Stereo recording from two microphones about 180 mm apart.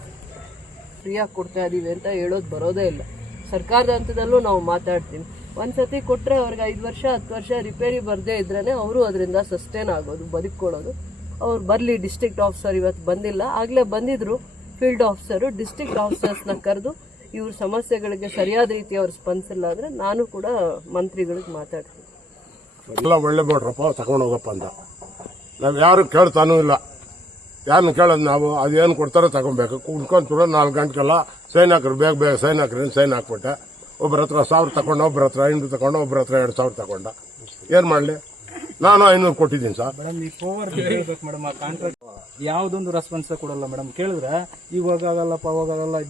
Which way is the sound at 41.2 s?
35° right (ahead or behind).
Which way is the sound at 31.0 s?
30° right (ahead or behind).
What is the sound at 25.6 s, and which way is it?
Speech, 30° right (ahead or behind).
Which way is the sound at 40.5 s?
65° right (ahead or behind).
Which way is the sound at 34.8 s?
25° right (ahead or behind).